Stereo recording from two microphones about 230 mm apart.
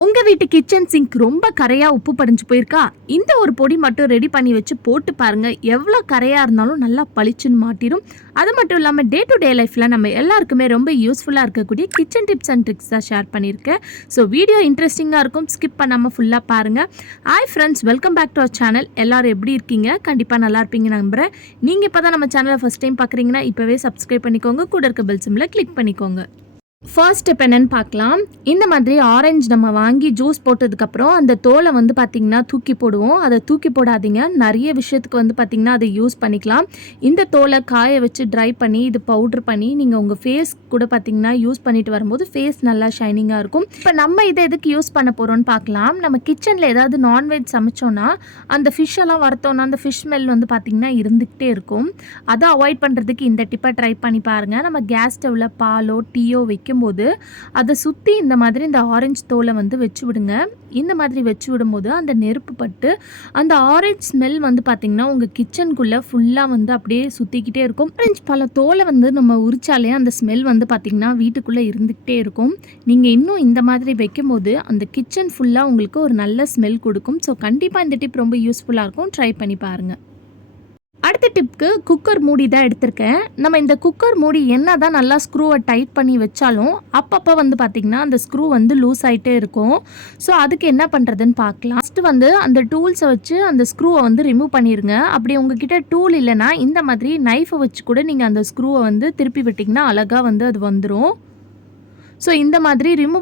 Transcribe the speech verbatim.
உங்க வீட்டு kitchen sink ரொம்ப கரையா உப்பு படிஞ்சு போயிருக்கா? இந்த ஒரு பொடி மட்டும் ரெடி பண்ணி வச்சு போட்டு பாருங்க, எவ்வளோ கரையா இருந்தாலும் நல்லா பளிச்சுன்னு மாட்டிடும். அது மட்டும் இல்லாமல் டே டு டே லைஃப்ல நம்ம எல்லாருக்குமே ரொம்ப யூஸ்ஃபுல்லாக இருக்கக்கூடிய கிச்சன் டிப்ஸ் அண்ட் ட்ரிக்ஸ் தான் ஷேர் பண்ணியிருக்கேன். ஸோ வீடியோ இன்ட்ரெஸ்டிங்காக இருக்கும், ஸ்கிப் பண்ணாமல் ஃபுல்லாக பாருங்கள். Hi friends, welcome back to our channel. எல்லாரும் எப்படி இருக்கீங்க? கண்டிப்பாக நல்லா இருப்பீங்க நம்புகிறேன். நீங்கள் இப்போ தான் நம்ம சேனலை ஃபஸ்ட் டைம் பார்க்குறீங்கன்னா இப்போவே சப்ஸ்கிரைப் பண்ணிக்கோங்க, கூட இருக்க பெல் சிம்பிளை கிளிக் பண்ணிக்கோங்க. ஃபர்ஸ்ட் ஸ்டெப் என்னன்னு பார்க்கலாம். இந்த மாதிரி ஆரஞ்சு நம்ம வாங்கி ஜூஸ் போட்டதுக்கப்புறம் அந்த தோலை வந்து பார்த்திங்கன்னா தூக்கி போடுவோம். அதை தூக்கி போடாதீங்க, நிறைய விஷயத்துக்கு வந்து பார்த்திங்கன்னா அதை யூஸ் பண்ணிக்கலாம். இந்த தோலை காய வச்சு ட்ரை பண்ணி இது பவுட்ரு பண்ணி நீங்கள் உங்கள் ஃபேஸ் கூட பார்த்திங்கன்னா யூஸ் பண்ணிட்டு வரும்போது ஃபேஸ் நல்லா ஷைனிங்காக இருக்கும். இப்போ நம்ம இதை எதுக்கு யூஸ் பண்ண போகிறோம்னு பார்க்கலாம். நம்ம கிச்சனில் ஏதாவது நான்வெஜ் சமைச்சோன்னா அந்த ஃபிஷ்ஷெல்லாம் வறுத்தோன்னா அந்த ஃபிஷ் ஸ்மெல் வந்து பார்த்திங்கன்னா இருந்துக்கிட்டே இருக்கும். அதை அவாய்ட் பண்ணுறதுக்கு இந்த டிப்பை ட்ரை பண்ணி பாருங்கள். நம்ம கேஸ் ஸ்டவ்வில் பாலோ டீயோ வைக்க போது அதை சுற்றி இந்த மாதிரி இந்த ஆரஞ்சு தோலை வந்து வச்சு விடுங்க. இந்த மாதிரி வச்சு விடும்போது அந்த நெருப்பு பட்டு அந்த ஆரஞ்சு ஸ்மெல் வந்து பார்த்திங்கன்னா உங்கள் கிச்சனுக்குள்ளே ஃபுல்லாக வந்து அப்படியே சுற்றிக்கிட்டே இருக்கும். ஆரஞ்சு பழ தோலை வந்து நம்ம உரிச்சாலே அந்த ஸ்மெல் வந்து பார்த்திங்கன்னா வீட்டுக்குள்ளே இருந்துக்கிட்டே இருக்கும். நீங்கள் இன்னும் இந்த மாதிரி வைக்கும்போது அந்த கிச்சன் ஃபுல்லாக உங்களுக்கு ஒரு நல்ல ஸ்மெல் கொடுக்கும். ஸோ கண்டிப்பாக இந்த டிப் ரொம்ப யூஸ்ஃபுல்லாக இருக்கும், ட்ரை பண்ணி பாருங்கள். அடுத்த டிப்க்கு குக்கர் மூடி தான் எடுத்திருக்கேன். நம்ம இந்த குக்கர் மூடி என்ன தான் நல்லா ஸ்க்ரூவை டைட் பண்ணி வச்சாலும் அப்பப்போ வந்து பார்த்திங்கன்னா அந்த ஸ்க்ரூ வந்து லூஸ் ஆகிட்டே இருக்கும். ஸோ அதுக்கு என்ன பண்ணுறதுன்னு பார்க்கலாம். ஃபஸ்ட்டு வந்து அந்த டூல்ஸை வச்சு அந்த ஸ்க்ரூவை வந்து ரிமூவ் பண்ணிடுங்க. அப்படி உங்ககிட்ட டூல் இல்லைன்னா இந்த மாதிரி நைஃபை வச்சு கூட நீங்கள் அந்த ஸ்க்ரூவை வந்து திருப்பி விட்டிங்கன்னா அழகாக வந்து அது வந்துடும். ஸோ இந்த மாதிரி ரிமூவ்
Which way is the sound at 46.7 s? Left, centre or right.
Left.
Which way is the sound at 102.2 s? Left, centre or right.
Left.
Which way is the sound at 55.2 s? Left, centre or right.
Left.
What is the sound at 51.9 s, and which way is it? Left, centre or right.
Speech, left.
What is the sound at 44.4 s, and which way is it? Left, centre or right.
A woman's voice, left.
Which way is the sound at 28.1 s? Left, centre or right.
Left.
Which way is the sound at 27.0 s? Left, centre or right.
Left.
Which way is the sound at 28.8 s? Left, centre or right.
Left.